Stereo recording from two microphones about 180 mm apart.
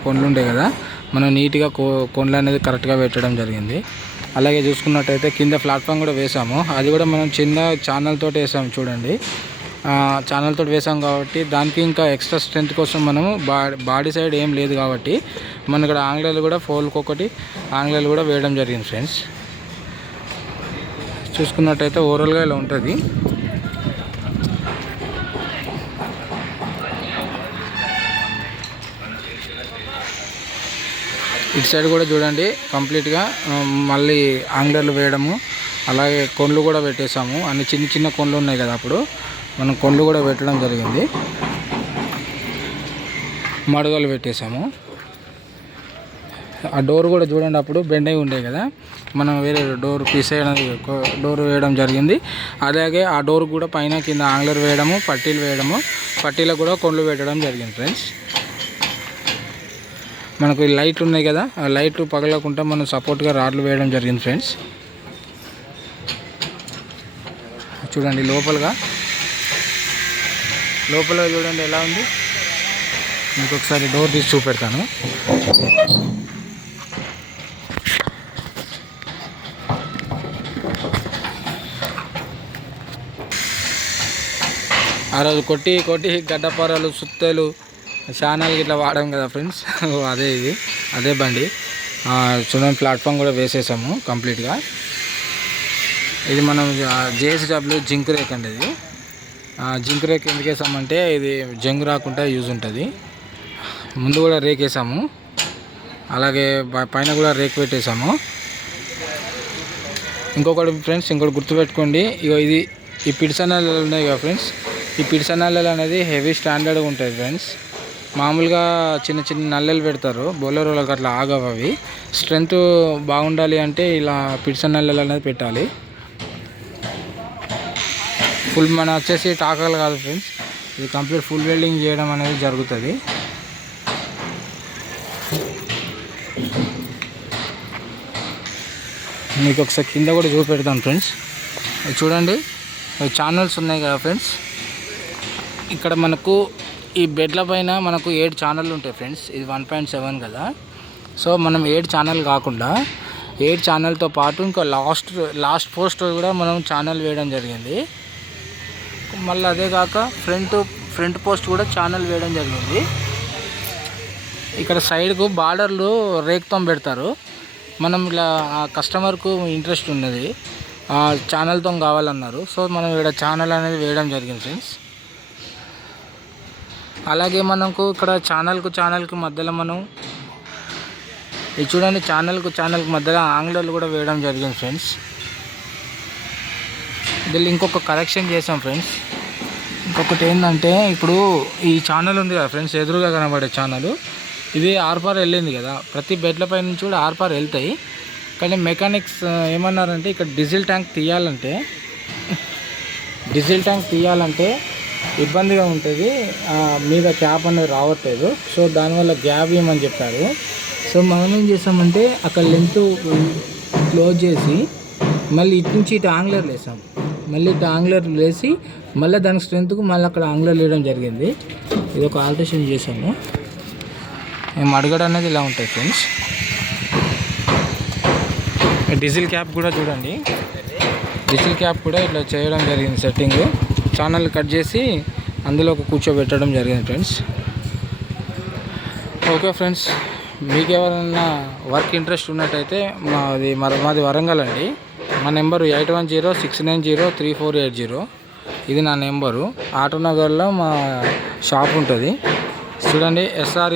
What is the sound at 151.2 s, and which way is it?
Speech, 15° left (ahead or behind).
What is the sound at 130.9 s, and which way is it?
Speech, 20° right (ahead or behind).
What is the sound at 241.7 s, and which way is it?
Speech, 10° left (ahead or behind).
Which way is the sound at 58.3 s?
55° left (ahead or behind).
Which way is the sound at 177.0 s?
30° left (ahead or behind).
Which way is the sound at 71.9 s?
70° left (ahead or behind).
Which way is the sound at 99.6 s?
5° left (ahead or behind).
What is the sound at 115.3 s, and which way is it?
Speech, centre (ahead or behind).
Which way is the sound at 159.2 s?
10° left (ahead or behind).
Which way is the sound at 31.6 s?
5° left (ahead or behind).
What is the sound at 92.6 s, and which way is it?
Speech, centre (ahead or behind).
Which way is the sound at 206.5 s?
35° right (ahead or behind).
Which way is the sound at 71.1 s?
5° right (ahead or behind).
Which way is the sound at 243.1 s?
15° left (ahead or behind).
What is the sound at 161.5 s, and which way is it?
Speech, 5° left (ahead or behind).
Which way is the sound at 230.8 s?
80° left.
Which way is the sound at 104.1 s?
5° right (ahead or behind).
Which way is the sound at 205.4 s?
25° right (ahead or behind).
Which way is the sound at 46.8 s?
15° right (ahead or behind).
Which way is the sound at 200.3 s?
Centre (ahead or behind).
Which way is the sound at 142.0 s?
5° right (ahead or behind).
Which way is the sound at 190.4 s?
20° left (ahead or behind).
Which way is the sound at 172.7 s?
5° left (ahead or behind).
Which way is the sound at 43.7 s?
5° left (ahead or behind).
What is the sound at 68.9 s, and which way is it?
Ratchet, 90° left.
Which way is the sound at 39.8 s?
20° left (ahead or behind).